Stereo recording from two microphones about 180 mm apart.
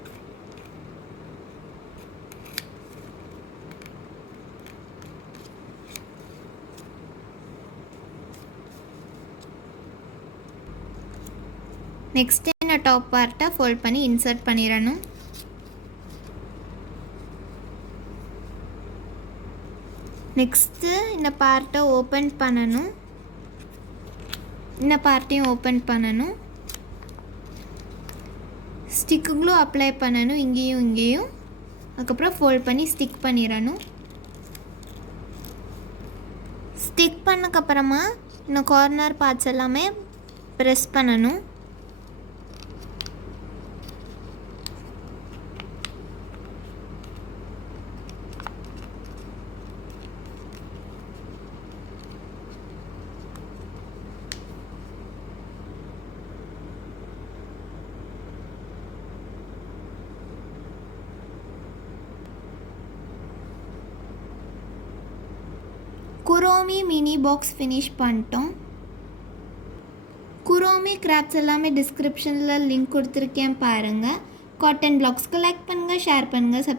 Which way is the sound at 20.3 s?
85° right.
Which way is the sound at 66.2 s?
45° right (ahead or behind).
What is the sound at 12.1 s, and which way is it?
A woman's voice, 60° right (ahead or behind).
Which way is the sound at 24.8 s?
65° right (ahead or behind).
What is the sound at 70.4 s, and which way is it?
A woman's voice, 55° right (ahead or behind).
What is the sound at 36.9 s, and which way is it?
A woman's voice, 80° right.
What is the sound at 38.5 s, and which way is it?
A woman's voice, 85° right.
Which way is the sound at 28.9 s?
65° right (ahead or behind).